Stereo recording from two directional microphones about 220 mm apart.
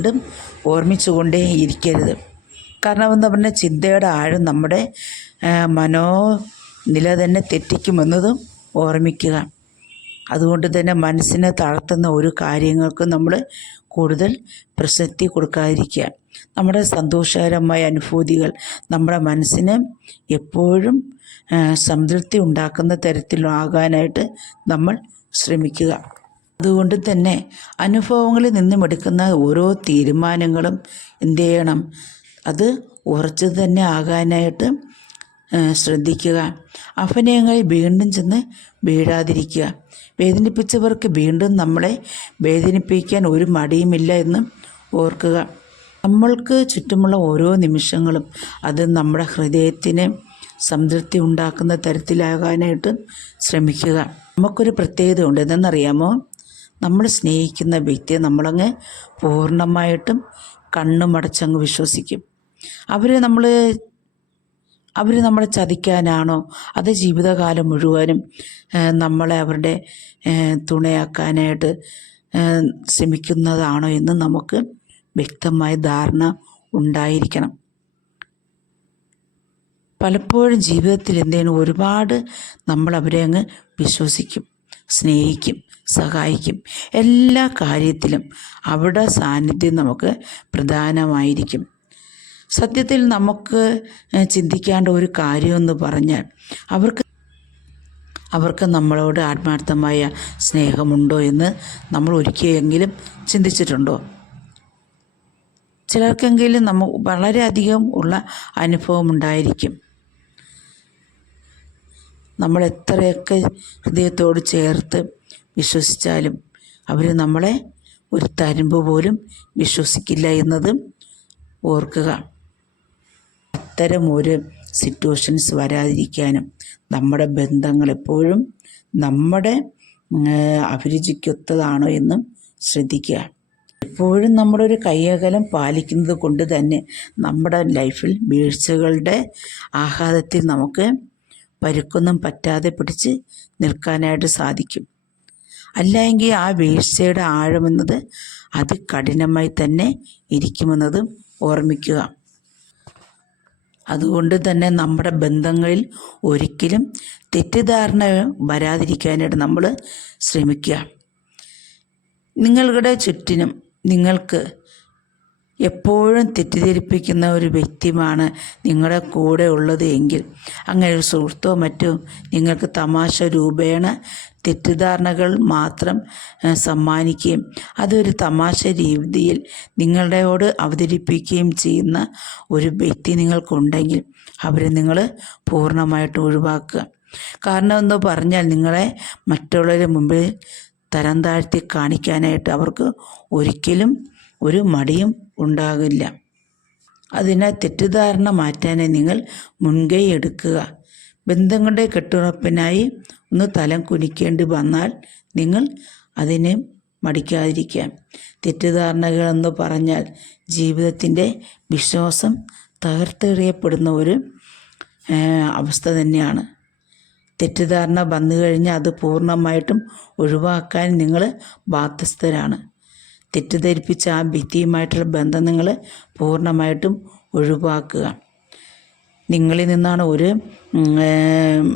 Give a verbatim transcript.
വീണ്ടും ഓർമ്മിച്ചുകൊണ്ടേ ഇരിക്കരുത്. കാരണം എന്ന് പറഞ്ഞാൽ ചിന്തയുടെ ആഴം നമ്മുടെ മനോനില തന്നെ തെറ്റിക്കുമെന്നതും ഓർമ്മിക്കുക. അതുകൊണ്ട് തന്നെ മനസ്സിനെ തളർത്തുന്ന ഒരു കാര്യങ്ങൾക്കും നമ്മൾ കൂടുതൽ പ്രസക്തി കൊടുക്കാതിരിക്കുക. നമ്മുടെ സന്തോഷകരമായ അനുഭൂതികൾ നമ്മുടെ മനസ്സിന് എപ്പോഴും സംതൃപ്തി ഉണ്ടാക്കുന്ന തരത്തിലാകാനായിട്ട് നമ്മൾ ശ്രമിക്കുക. അതുകൊണ്ട് തന്നെ അനുഭവങ്ങളിൽ നിന്നും എടുക്കുന്ന ഓരോ തീരുമാനങ്ങളും എന്ത് ചെയ്യണം, അത് ഉറച്ചു തന്നെ ആകാനായിട്ട് ശ്രദ്ധിക്കുക. അഭിനയങ്ങളിൽ വീണ്ടും ചെന്ന് വീഴാതിരിക്കുക. വേദനിപ്പിച്ചവർക്ക് വീണ്ടും നമ്മളെ വേദനിപ്പിക്കാൻ ഒരു മടിയുമില്ല എന്ന് ഓർക്കുക. നമ്മൾക്ക് ചുറ്റുമുള്ള ഓരോ നിമിഷങ്ങളും അത് നമ്മുടെ ഹൃദയത്തിന് സംതൃപ്തി ഉണ്ടാക്കുന്ന തരത്തിലാകാനായിട്ട് ശ്രമിക്കുക. നമുക്കൊരു പ്രത്യേകത ഉണ്ട്. എന്തെന്നറിയാമോ? നമ്മൾ സ്നേഹിക്കുന്ന വ്യക്തിയെ നമ്മളങ്ങ് പൂർണ്ണമായിട്ടും കണ്ണുമടച്ചങ്ങ് വിശ്വസിക്കും. അവർ നമ്മൾ അവർ നമ്മളെ ചതിക്കാനാണോ അത് ജീവിതകാലം മുഴുവനും നമ്മളെ അവരുടെ തുണയാക്കാനായിട്ട് ശ്രമിക്കുന്നതാണോ എന്ന് നമുക്ക് വ്യക്തമായ ധാരണ ഉണ്ടായിരിക്കണം. പലപ്പോഴും ജീവിതത്തിൽ എന്തെങ്കിലും ഒരുപാട് നമ്മൾ അവരെ അങ്ങ് വിശ്വസിക്കും, സ്നേഹിക്കും, സഹായിക്കും. എല്ലാ കാര്യത്തിലും അവരുടെ സാന്നിധ്യം നമുക്ക് പ്രധാനമായിരിക്കും. സത്യത്തിൽ നമുക്ക് ചിന്തിക്കേണ്ട ഒരു കാര്യമെന്ന് പറഞ്ഞാൽ അവർക്ക് അവർക്ക് നമ്മളോട് ആത്മാർത്ഥമായ സ്നേഹമുണ്ടോ എന്ന് നമ്മൾ ഒരിക്കലെങ്കിലും ചിന്തിച്ചിട്ടുണ്ടോ? ചിലർക്കെങ്കിലും നമ്മ വളരെയധികം ഉള്ള അനുഭവം ഉണ്ടായിരിക്കും. നമ്മൾ എത്രയൊക്കെ ഹൃദയത്തോട് ചേർത്ത് വിശ്വസിച്ചാലും അവർ നമ്മളെ ഒരു തരിമ്പ് പോലും വിശ്വസിക്കില്ല എന്നത് ഓർക്കുക. അത്തരം ഒരു സിറ്റുവേഷൻസ് വരാതിരിക്കാനും നമ്മുടെ ബന്ധങ്ങൾ എപ്പോഴും നമ്മുടെ അഭിരുചിക്കൊത്തതാണോ എന്നും ശ്രദ്ധിക്കുക. എപ്പോഴും നമ്മളൊരു കയ്യകലം പാലിക്കുന്നത് കൊണ്ട് തന്നെ നമ്മുടെ ലൈഫിൽ വീഴ്ചകളുടെ ആഘാതത്തിൽ നമുക്ക് പരുക്കൊന്നും പറ്റാതെ പിടിച്ച് നിൽക്കാനായിട്ട് സാധിക്കും. അല്ലെങ്കിൽ ആ വീഴ്ചയുടെ ആഴമെന്നത് അതികഠിനമായി തന്നെ ഇരിക്കുമെന്നതും ഓർമ്മിക്കുക. അതുകൊണ്ട് തന്നെ നമ്മുടെ ബന്ധങ്ങളിൽ ഒരിക്കലും തെറ്റിദ്ധാരണ വരാതിരിക്കാനായിട്ട് നമ്മൾ ശ്രമിക്കുക. നിങ്ങളുടെ ചുറ്റിനും നിങ്ങൾക്ക് എപ്പോഴും തെറ്റിദ്ധരിപ്പിക്കുന്ന ഒരു വ്യക്തിയാണ് നിങ്ങളുടെ കൂടെ ഉള്ളത് എങ്കിൽ, അങ്ങനെ ഒരു സുഹൃത്തോ മറ്റോ നിങ്ങൾക്ക് തമാശ രൂപേണ തെറ്റിദ്ധാരണകൾ മാത്രം സമ്മാനിക്കുകയും അതൊരു തമാശ രീതിയിൽ നിങ്ങളുടെയോട് അവതരിപ്പിക്കുകയും ചെയ്യുന്ന ഒരു വ്യക്തി നിങ്ങൾക്കുണ്ടെങ്കിൽ അവരെ നിങ്ങൾ പൂർണ്ണമായിട്ട് ഒഴിവാക്കുക. കാരണം എന്ന് പറഞ്ഞാൽ നിങ്ങളെ മറ്റുള്ളവരുടെ മുമ്പിൽ തരം താഴ്ത്തി കാണിക്കാനായിട്ട് അവർക്ക് ഒരിക്കലും ഒരു മടിയും ഉണ്ടാകില്ല. അതിനാൽ തെറ്റിദ്ധാരണ മാറ്റാനായി നിങ്ങൾ മുൻകൈ എടുക്കുക. ബന്ധങ്ങളുടെ കെട്ടുറപ്പിനായി ഒന്ന് തലം കുനിക്കേണ്ടി വന്നാൽ നിങ്ങൾ അതിനെ മടിക്കാതിരിക്കാം. തെറ്റിദ്ധാരണകളെന്ന് പറഞ്ഞാൽ ജീവിതത്തിൻ്റെ വിശ്വാസം തകർത്തെറിയപ്പെടുന്ന ഒരു അവസ്ഥ തന്നെയാണ്. തെറ്റിദ്ധാരണ വന്നു കഴിഞ്ഞാൽ അത് പൂർണ്ണമായിട്ടും ഒഴിവാക്കാൻ നിങ്ങൾ ബാധ്യസ്ഥരാണ്. തെറ്റിദ്ധരിപ്പിച്ച ആ വ്യക്തിയുമായിട്ടുള്ള ബന്ധം നിങ്ങൾ പൂർണ്ണമായിട്ടും ഒഴിവാക്കുക. നിങ്ങളിൽ നിന്നാണ് ഒരു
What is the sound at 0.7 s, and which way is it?
Speech, 35° left (ahead or behind).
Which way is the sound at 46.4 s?
30° left (ahead or behind).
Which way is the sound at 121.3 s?
40° left (ahead or behind).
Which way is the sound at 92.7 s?
40° left (ahead or behind).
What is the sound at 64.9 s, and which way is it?
Speech, 35° left (ahead or behind).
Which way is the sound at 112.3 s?
40° left (ahead or behind).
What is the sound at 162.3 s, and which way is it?
Speech, 40° left (ahead or behind).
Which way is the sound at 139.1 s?
40° left (ahead or behind).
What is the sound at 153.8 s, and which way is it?
A man's voice, 40° left (ahead or behind).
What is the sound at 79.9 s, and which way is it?
Speech, 40° left (ahead or behind).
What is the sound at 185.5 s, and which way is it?
Speech, 40° left (ahead or behind).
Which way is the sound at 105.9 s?
40° left (ahead or behind).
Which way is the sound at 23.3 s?
35° left (ahead or behind).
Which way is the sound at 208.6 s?
30° left (ahead or behind).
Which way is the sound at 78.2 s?
35° left (ahead or behind).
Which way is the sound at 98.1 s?
40° left (ahead or behind).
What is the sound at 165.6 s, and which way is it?
Speech, 40° left (ahead or behind).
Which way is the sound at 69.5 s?
35° left (ahead or behind).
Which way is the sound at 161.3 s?
40° left (ahead or behind).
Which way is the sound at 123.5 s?
35° left (ahead or behind).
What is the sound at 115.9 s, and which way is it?
Speech, 40° left (ahead or behind).